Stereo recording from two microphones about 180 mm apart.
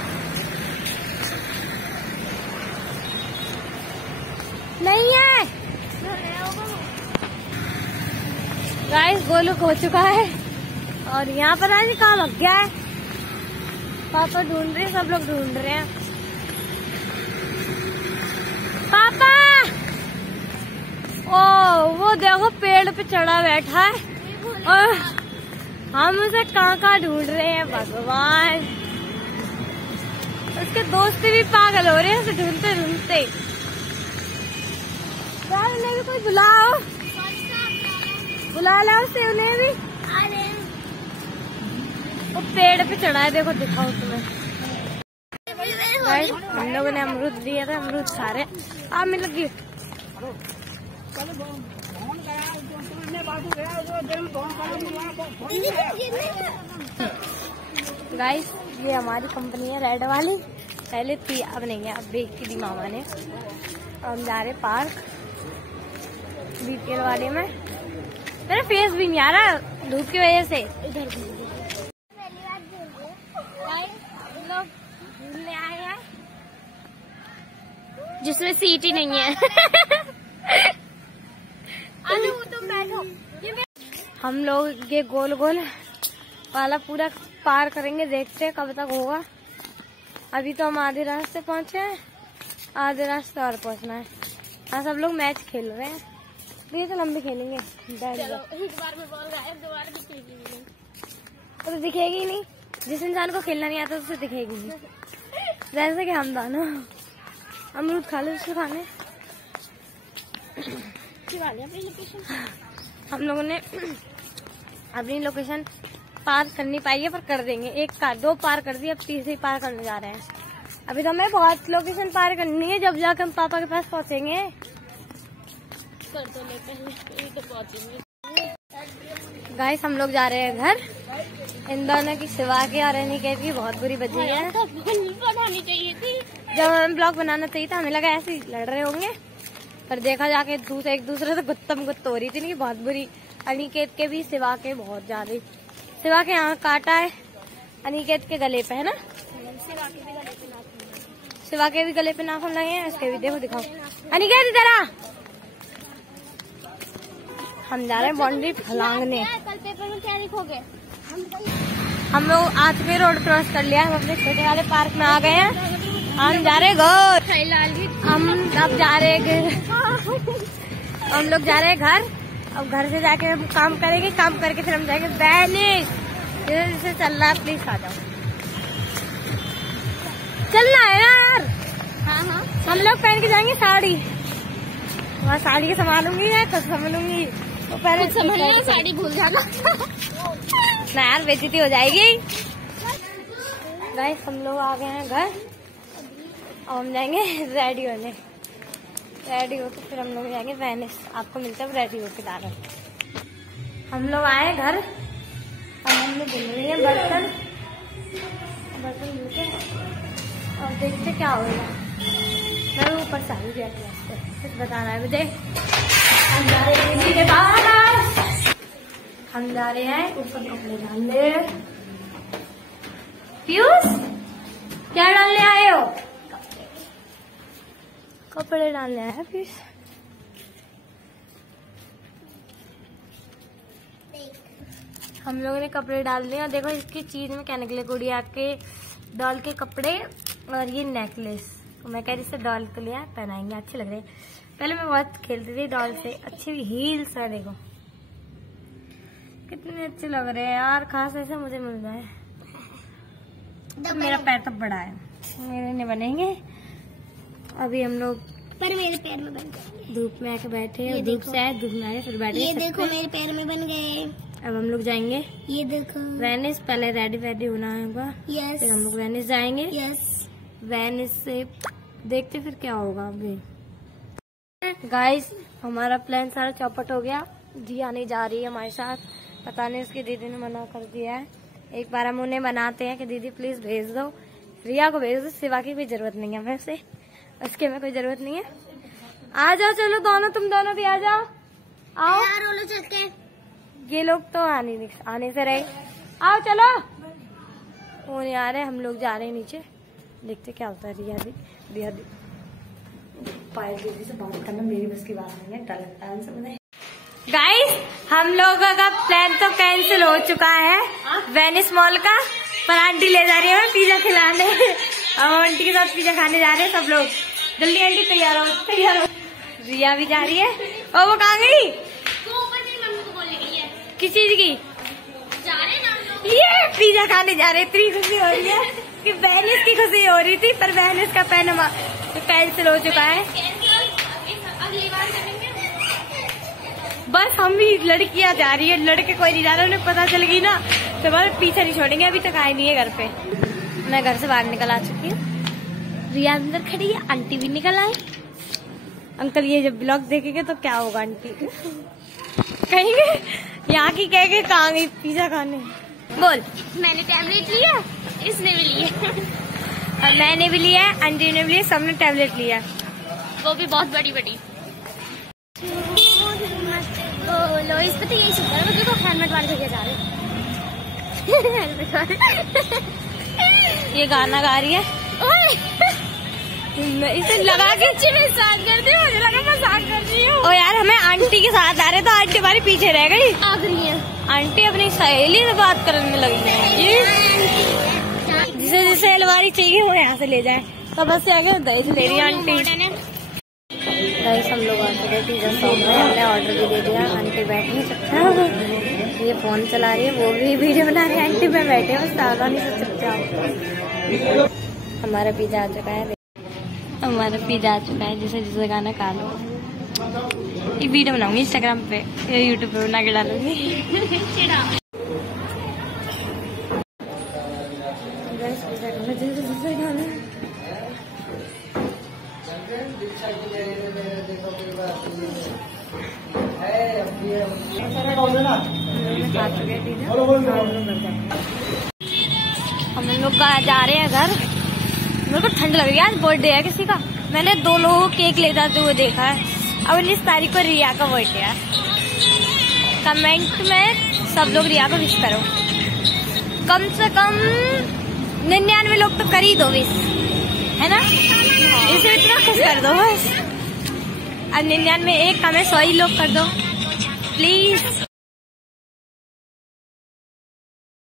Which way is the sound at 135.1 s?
30° right (ahead or behind).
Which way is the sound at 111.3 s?
35° left (ahead or behind).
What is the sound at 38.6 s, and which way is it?
Speech, 15° left (ahead or behind).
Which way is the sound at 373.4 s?
20° right (ahead or behind).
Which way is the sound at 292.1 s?
80° left.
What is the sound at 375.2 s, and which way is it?
Music, 20° right (ahead or behind).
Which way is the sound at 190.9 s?
10° left (ahead or behind).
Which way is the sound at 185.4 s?
10° left (ahead or behind).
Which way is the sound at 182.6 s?
5° left (ahead or behind).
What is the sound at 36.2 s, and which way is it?
Speech, 15° left (ahead or behind).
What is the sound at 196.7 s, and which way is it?
A woman's voice, centre (ahead or behind).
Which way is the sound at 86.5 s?
Centre (ahead or behind).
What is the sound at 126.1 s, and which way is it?
Speech, 35° left (ahead or behind).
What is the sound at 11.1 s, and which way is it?
Speech, 10° left (ahead or behind).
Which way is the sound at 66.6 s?
10° right (ahead or behind).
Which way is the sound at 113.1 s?
5° right (ahead or behind).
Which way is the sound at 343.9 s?
Centre (ahead or behind).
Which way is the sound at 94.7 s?
5° left (ahead or behind).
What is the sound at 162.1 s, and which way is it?
A woman's voice, centre (ahead or behind).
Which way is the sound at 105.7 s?
5° right (ahead or behind).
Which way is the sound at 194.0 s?
10° left (ahead or behind).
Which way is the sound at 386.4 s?
60° left (ahead or behind).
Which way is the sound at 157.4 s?
10° left (ahead or behind).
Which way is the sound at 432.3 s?
45° right (ahead or behind).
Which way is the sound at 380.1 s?
25° right (ahead or behind).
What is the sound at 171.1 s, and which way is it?
A woman's voice, 10° right (ahead or behind).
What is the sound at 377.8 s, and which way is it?
A woman's voice, 25° right (ahead or behind).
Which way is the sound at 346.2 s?
5° right (ahead or behind).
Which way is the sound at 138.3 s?
5° left (ahead or behind).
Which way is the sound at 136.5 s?
Centre (ahead or behind).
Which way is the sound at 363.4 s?
20° right (ahead or behind).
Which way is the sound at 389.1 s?
35° right (ahead or behind).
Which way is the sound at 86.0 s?
25° left (ahead or behind).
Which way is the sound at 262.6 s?
40° right (ahead or behind).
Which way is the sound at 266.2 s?
10° left (ahead or behind).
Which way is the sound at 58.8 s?
15° left (ahead or behind).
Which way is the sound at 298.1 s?
Centre (ahead or behind).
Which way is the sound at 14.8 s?
10° left (ahead or behind).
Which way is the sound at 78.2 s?
5° right (ahead or behind).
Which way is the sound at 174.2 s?
Centre (ahead or behind).